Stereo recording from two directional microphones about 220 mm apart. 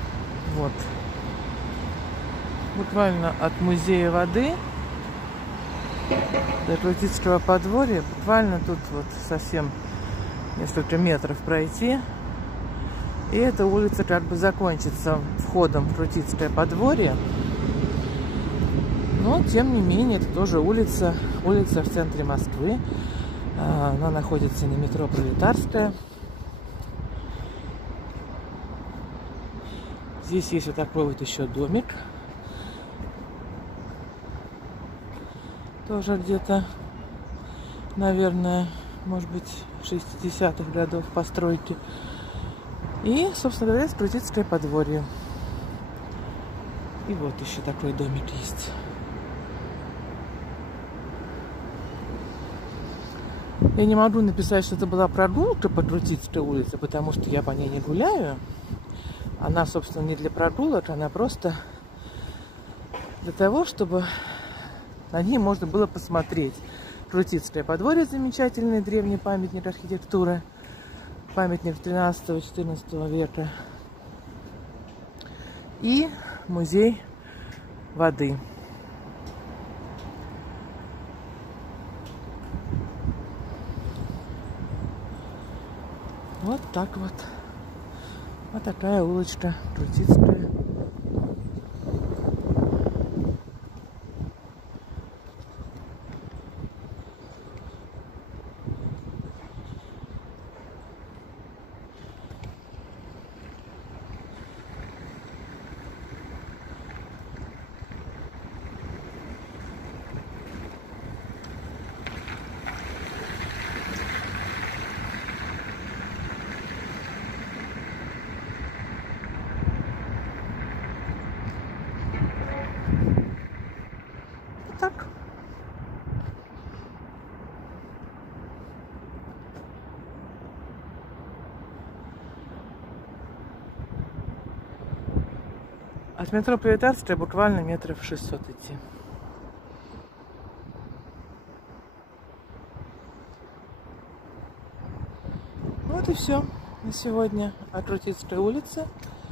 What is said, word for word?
Вот. Буквально от музея воды до Крутицкого подворья, буквально тут вот совсем несколько метров пройти. И эта улица как бы закончится входом в Крутицкое подворье. Но, тем не менее, это тоже улица, улица в центре Москвы. Она находится на метро Пролетарская. Здесь есть вот такой вот еще домик. Тоже где-то, наверное, может быть, шестидесятых годов постройки. И, собственно говоря, Крутицкое подворье. И вот еще такой домик есть. Я не могу написать, что это была прогулка по Крутицкой улице, потому что я по ней не гуляю. Она, собственно, не для прогулок, она просто для того, чтобы на ней можно было посмотреть. Крутицкое подворье, замечательный древний памятник архитектуры, памятник тринадцатого-четырнадцатого века, и музей воды. Вот так вот. Вот такая улочка Крутицкая. Так. От метро Пролетарская буквально метров шестьсот идти. Вот и все на сегодня о Крутицкой улице.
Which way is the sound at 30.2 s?
30° left (ahead or behind).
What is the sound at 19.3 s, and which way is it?
Speech, 15° left (ahead or behind).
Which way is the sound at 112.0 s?
50° left (ahead or behind).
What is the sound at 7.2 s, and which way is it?
Speech, 15° left (ahead or behind).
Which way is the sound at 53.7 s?
20° left (ahead or behind).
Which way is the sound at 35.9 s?
20° left (ahead or behind).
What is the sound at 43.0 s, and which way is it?
Speech, 20° left (ahead or behind).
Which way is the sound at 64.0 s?
20° left (ahead or behind).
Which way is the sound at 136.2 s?
5° left (ahead or behind).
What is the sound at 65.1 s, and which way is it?
Speech, 15° left (ahead or behind).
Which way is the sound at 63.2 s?
20° left (ahead or behind).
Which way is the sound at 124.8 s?
15° left (ahead or behind).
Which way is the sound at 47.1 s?
30° left (ahead or behind).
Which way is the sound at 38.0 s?
25° left (ahead or behind).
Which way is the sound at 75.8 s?
15° left (ahead or behind).